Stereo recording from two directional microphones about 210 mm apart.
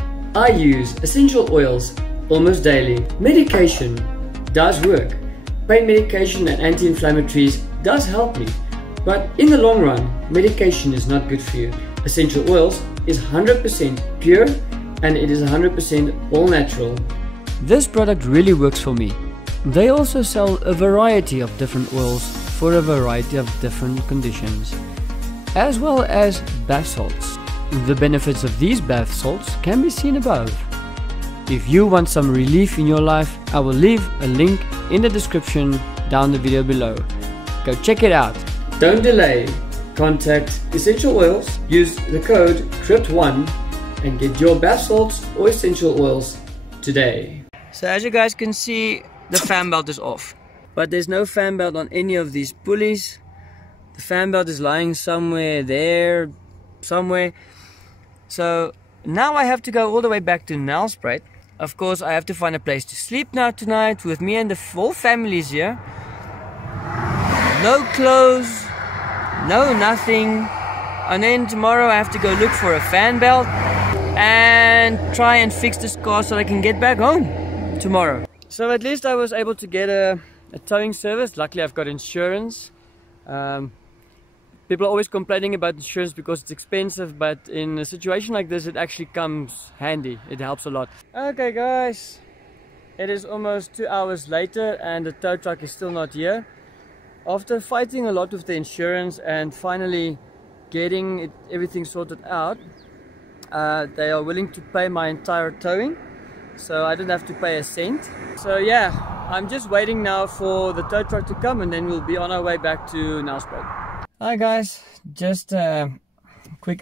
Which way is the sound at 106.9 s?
55° right (ahead or behind).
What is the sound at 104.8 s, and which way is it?
Speech, 20° left (ahead or behind).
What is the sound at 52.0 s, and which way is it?
Speech, 30° left (ahead or behind).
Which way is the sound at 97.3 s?
5° left (ahead or behind).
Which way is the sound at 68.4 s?
50° right (ahead or behind).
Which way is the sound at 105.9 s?
55° right (ahead or behind).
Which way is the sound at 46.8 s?
5° left (ahead or behind).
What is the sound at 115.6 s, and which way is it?
Speech, 5° left (ahead or behind).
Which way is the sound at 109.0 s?
15° left (ahead or behind).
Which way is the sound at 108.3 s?
5° left (ahead or behind).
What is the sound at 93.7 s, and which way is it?
Speech, 20° left (ahead or behind).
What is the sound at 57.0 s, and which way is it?
Speech, centre (ahead or behind).